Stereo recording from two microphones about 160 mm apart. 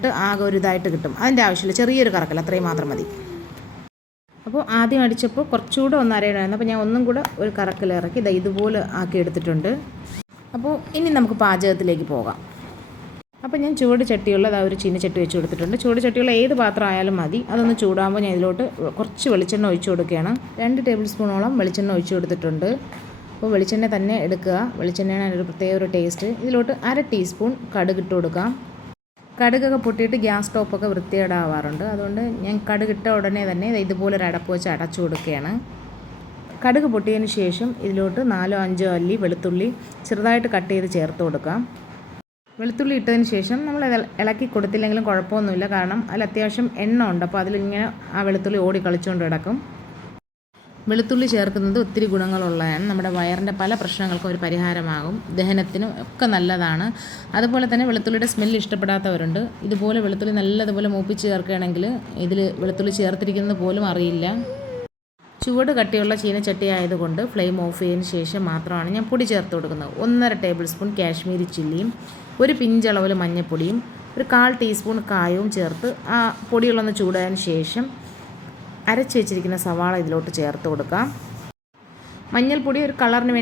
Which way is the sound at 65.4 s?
25° left (ahead or behind).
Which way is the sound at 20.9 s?
20° left (ahead or behind).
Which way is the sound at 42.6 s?
20° left (ahead or behind).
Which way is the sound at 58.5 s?
40° left (ahead or behind).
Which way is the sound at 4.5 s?
25° left (ahead or behind).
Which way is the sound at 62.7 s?
30° left (ahead or behind).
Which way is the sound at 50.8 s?
20° left (ahead or behind).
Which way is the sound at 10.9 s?
20° left (ahead or behind).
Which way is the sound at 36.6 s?
15° left (ahead or behind).